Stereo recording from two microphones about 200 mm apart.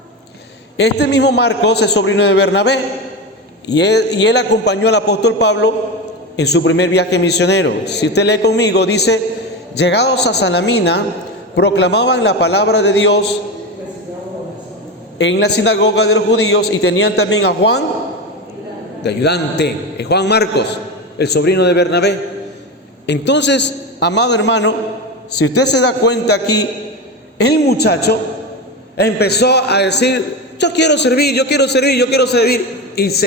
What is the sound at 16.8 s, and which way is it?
A man's voice, 65° left (ahead or behind).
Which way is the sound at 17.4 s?
55° left (ahead or behind).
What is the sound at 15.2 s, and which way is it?
A man's voice, 60° left (ahead or behind).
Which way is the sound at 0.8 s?
55° left (ahead or behind).